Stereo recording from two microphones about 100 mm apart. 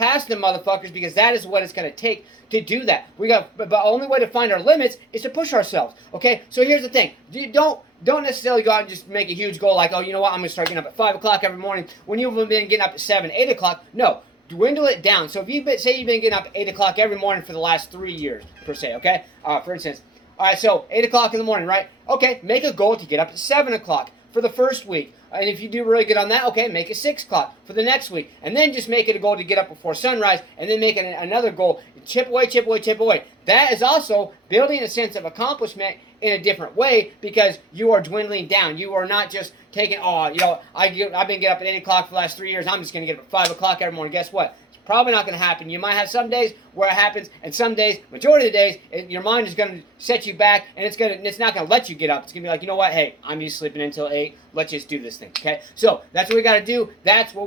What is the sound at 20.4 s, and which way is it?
Speech, 45° left (ahead or behind).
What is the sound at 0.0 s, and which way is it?
Speech, 45° left (ahead or behind).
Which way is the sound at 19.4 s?
30° left (ahead or behind).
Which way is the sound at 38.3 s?
40° left (ahead or behind).